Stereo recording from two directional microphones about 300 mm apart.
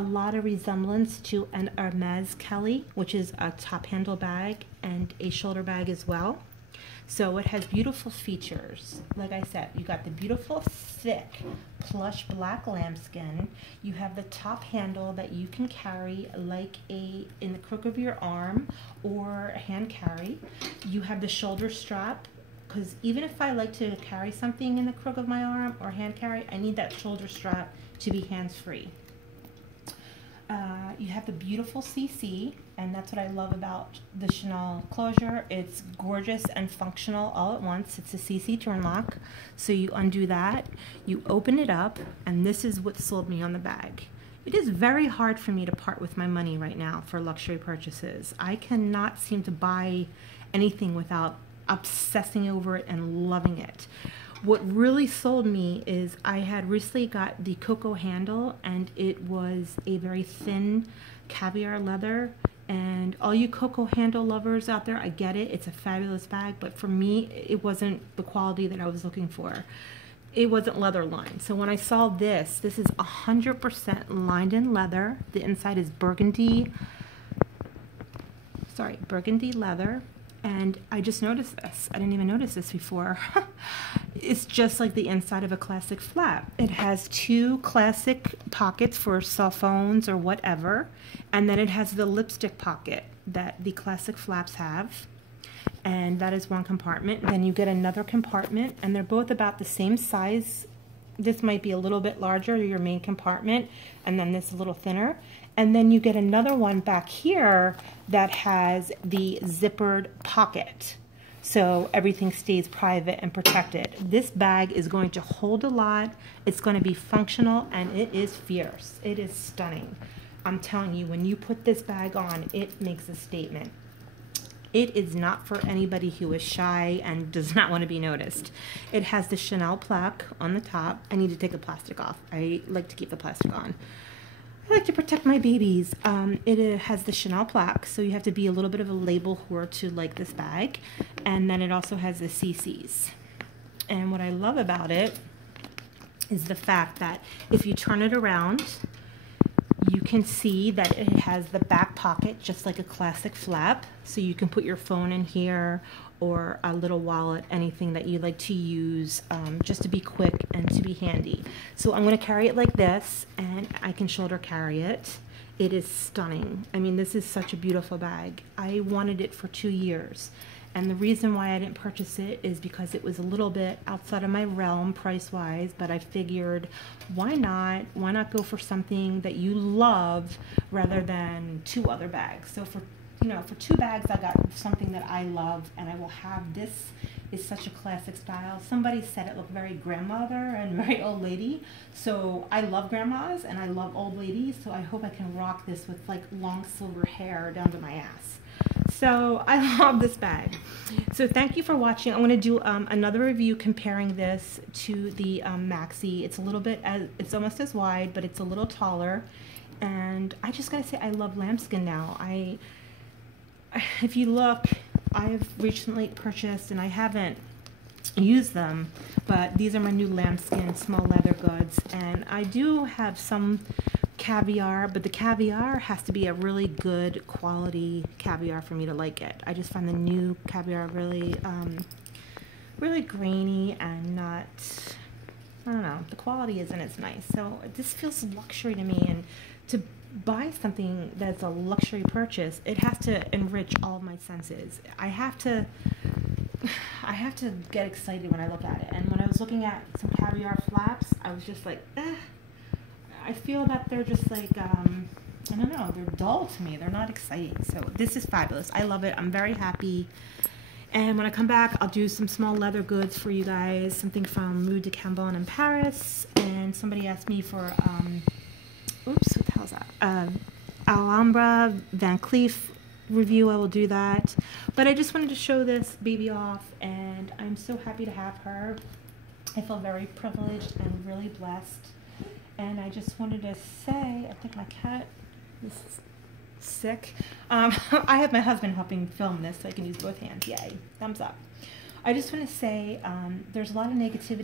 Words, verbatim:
a lot of resemblance to an Hermes Kelly, which is a top handle bag and a shoulder bag as well. So it has beautiful features. Like I said, you got the beautiful thick plush black lambskin. You have the top handle that you can carry like a in the crook of your arm or hand carry. You have the shoulder strap, because even if I like to carry something in the crook of my arm or hand carry, I need that shoulder strap to be hands-free. Uh, you have the beautiful C C, and that's what I love about the Chanel closure. It's gorgeous and functional all at once. It's a C C turn lock, so you undo that, you open it up, and this is what sold me on the bag. It is very hard for me to part with my money right now for luxury purchases. I cannot seem to buy anything without obsessing over it and loving it. What really sold me is I had recently got the Coco handle, and it was a very thin caviar leather. And all you Coco handle lovers out there, I get it. It's a fabulous bag, but for me, it wasn't the quality that I was looking for. It wasn't leather lined. So when I saw this, this is one hundred percent lined in leather. The inside is burgundy, sorry, burgundy leather. And I just noticed this. I didn't even notice this before. It's just like the inside of a classic flap. It has two classic pockets for cell phones or whatever. And then it has the lipstick pocket that the classic flaps have. And that is one compartment. Then you get another compartment, and they're both about the same size. This might be a little bit larger, your main compartment, and then this a little thinner. And then you get another one back here that has the zippered pocket. So everything stays private and protected. This bag is going to hold a lot. It's going to be functional, and it is fierce. It is stunning. I'm telling you, when you put this bag on, it makes a statement. It is not for anybody who is shy and does not want to be noticed. It has the Chanel plaque on the top. I need to take the plastic off. I like to keep the plastic on. I like to protect my babies. Um, it has the Chanel plaque, so you have to be a little bit of a label whore to like this bag. And then it also has the C Cs. And what I love about it is the fact that if you turn it around, you can see that it has the back pocket just like a classic flap. So you can put your phone in here or a little wallet, anything that you like to use um, just to be quick and to be handy. So I'm going to carry it like this, and I can shoulder carry it. It is stunning. I mean, this is such a beautiful bag. I wanted it for two years. And the reason why I didn't purchase it is because it was a little bit outside of my realm price-wise, but I figured, why not? Why not go for something that you love rather than two other bags? So for, you know, for two bags, I got something that I love, and I will have this. Is such a classic style. Somebody said it looked very grandmother and very old lady. So I love grandmas and I love old ladies. So I hope I can rock this with like long silver hair down to my ass. So I love this bag. So thank you for watching. I'm going to do um, another review comparing this to the um, Maxi. It's a little bit, as, it's almost as wide, but it's a little taller. And I just got to say, I love lambskin now. I, if you look, I've recently purchased, and I haven't used them, but these are my new lambskin small leather goods. And I do have some caviar, but the caviar has to be a really good quality caviar for me to like it. I just find the new caviar really, um, really grainy and not, I don't know, the quality isn't as nice. So this feels luxury to me, and to buy something that's a luxury purchase, it has to enrich all of my senses. I have to, I have to get excited when I look at it. And when I was looking at some caviar flaps, I was just like, eh. I feel that they're just like, um, I don't know, they're dull to me. They're not exciting. So this is fabulous. I love it. I'm very happy. And when I come back, I'll do some small leather goods for you guys. Something from Rue de Cambon in Paris. And somebody asked me for, um, oops, what the hell's that? Uh, Alhambra Van Cleef review. I will do that. But I just wanted to show this baby off, and I'm so happy to have her. I feel very privileged and really blessed. And I just wanted to say, I think my cat is sick. Um, I have my husband helping film this, so I can use both hands. Yay, thumbs up. I just want to say um, there's a lot of negativity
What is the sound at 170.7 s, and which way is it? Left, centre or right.
A woman's voice, right.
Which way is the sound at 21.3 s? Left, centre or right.
Right.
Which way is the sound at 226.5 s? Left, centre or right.
Right.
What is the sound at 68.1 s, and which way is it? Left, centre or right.
A woman's voice, right.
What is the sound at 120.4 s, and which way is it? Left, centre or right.
Speech, right.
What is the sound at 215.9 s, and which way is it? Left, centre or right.
Speech, right.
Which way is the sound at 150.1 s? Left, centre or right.
Right.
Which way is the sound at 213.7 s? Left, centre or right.
Right.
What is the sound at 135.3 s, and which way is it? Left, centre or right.
Speech, right.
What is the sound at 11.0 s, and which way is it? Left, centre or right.
Speech, right.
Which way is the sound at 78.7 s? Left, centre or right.
Right.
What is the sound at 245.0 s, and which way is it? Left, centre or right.
Speech, right.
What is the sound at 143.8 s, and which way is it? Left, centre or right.
Speech, right.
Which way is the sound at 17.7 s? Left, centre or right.
Right.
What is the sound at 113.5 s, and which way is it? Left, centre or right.
Speech, right.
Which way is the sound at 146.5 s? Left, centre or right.
Right.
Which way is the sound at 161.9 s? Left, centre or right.
Right.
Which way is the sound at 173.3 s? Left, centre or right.
Right.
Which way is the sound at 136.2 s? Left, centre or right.
Right.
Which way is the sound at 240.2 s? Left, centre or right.
Right.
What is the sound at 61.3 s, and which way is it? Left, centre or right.
Speech, right.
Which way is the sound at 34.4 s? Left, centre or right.
Right.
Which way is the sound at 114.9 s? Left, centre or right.
Right.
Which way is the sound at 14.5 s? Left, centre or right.
Right.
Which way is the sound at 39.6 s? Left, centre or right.
Right.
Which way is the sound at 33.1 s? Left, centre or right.
Right.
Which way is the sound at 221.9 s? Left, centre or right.
Right.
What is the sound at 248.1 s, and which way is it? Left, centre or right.
A woman's voice, right.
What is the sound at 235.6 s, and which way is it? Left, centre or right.
Speech, right.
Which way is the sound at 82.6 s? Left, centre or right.
Right.